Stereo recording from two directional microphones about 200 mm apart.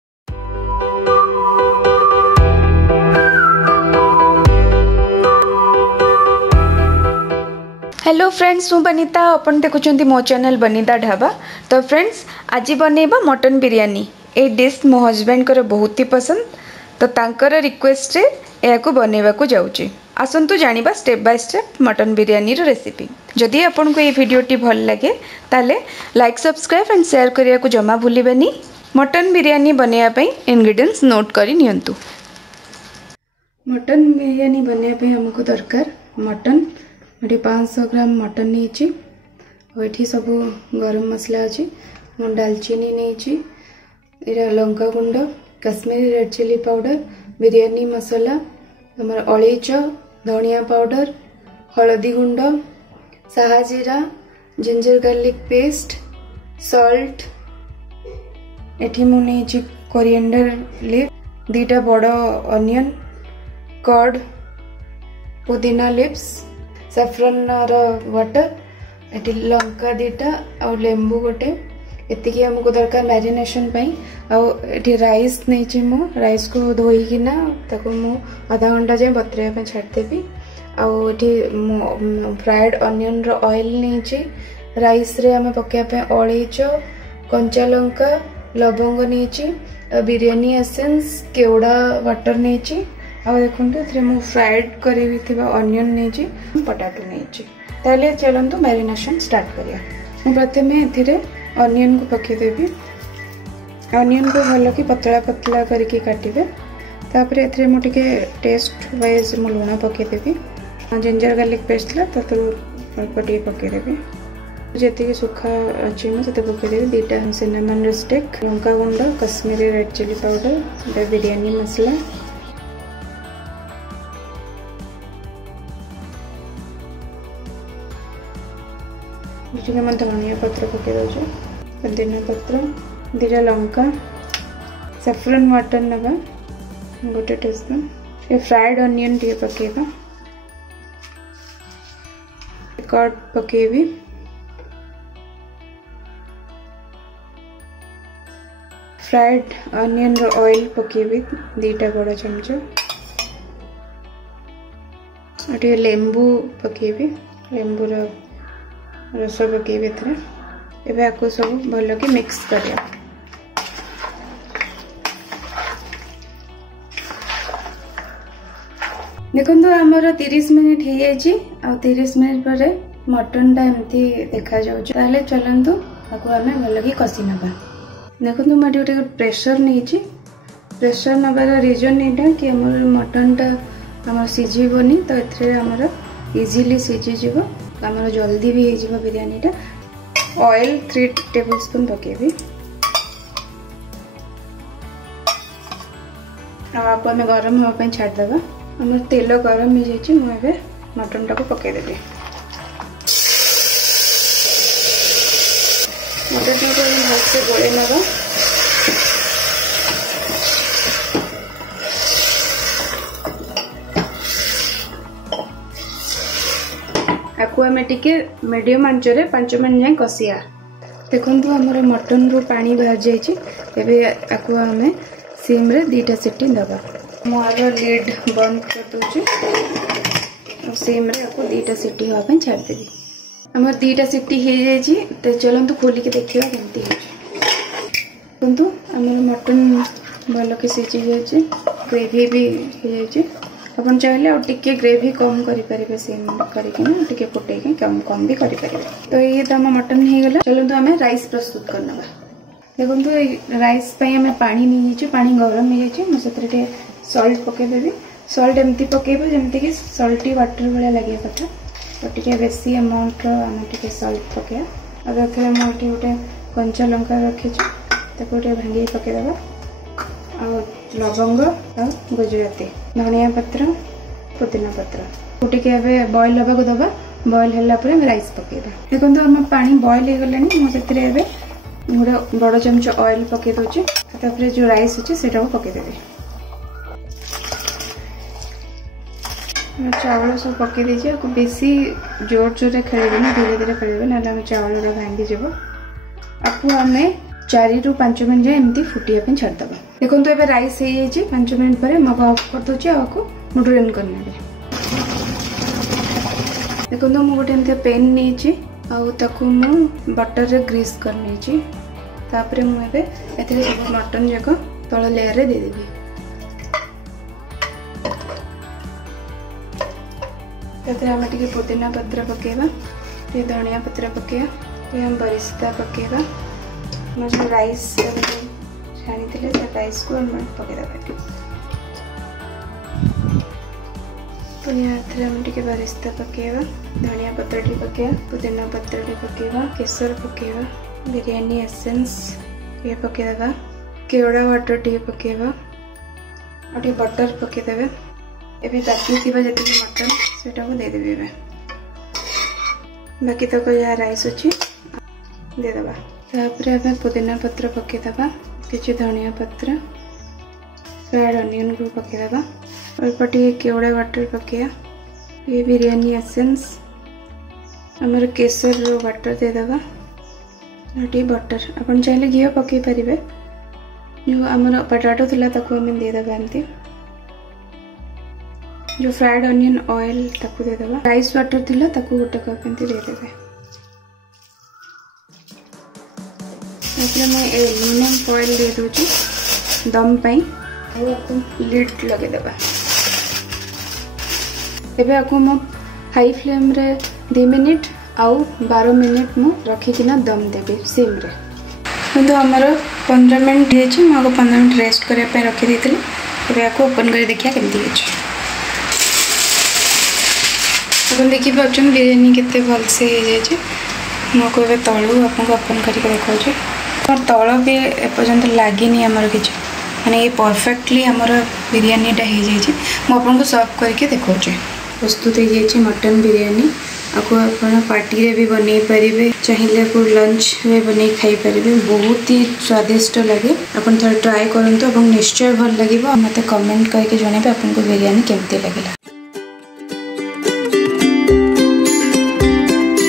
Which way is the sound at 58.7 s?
45° right (ahead or behind).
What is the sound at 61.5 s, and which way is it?
Speech, 45° right (ahead or behind).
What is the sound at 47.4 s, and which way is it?
Music, 45° right (ahead or behind).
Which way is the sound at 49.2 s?
45° right (ahead or behind).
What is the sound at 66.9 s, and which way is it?
Speech, 40° right (ahead or behind).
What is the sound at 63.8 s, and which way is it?
Speech, 45° right (ahead or behind).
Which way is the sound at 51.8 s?
45° right (ahead or behind).